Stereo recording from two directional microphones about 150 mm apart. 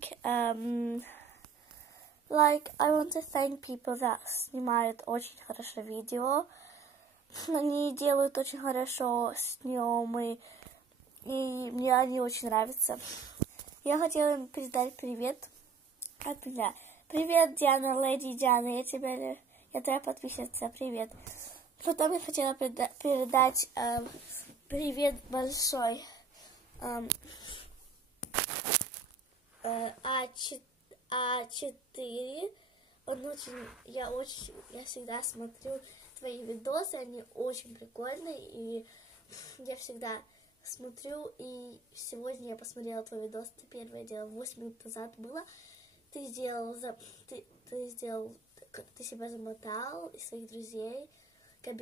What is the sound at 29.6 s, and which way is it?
Speech, 40° left (ahead or behind).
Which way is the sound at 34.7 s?
30° left (ahead or behind).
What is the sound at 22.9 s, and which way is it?
A woman's voice, 15° left (ahead or behind).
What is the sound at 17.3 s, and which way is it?
Speech, 15° left (ahead or behind).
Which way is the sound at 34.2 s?
30° left (ahead or behind).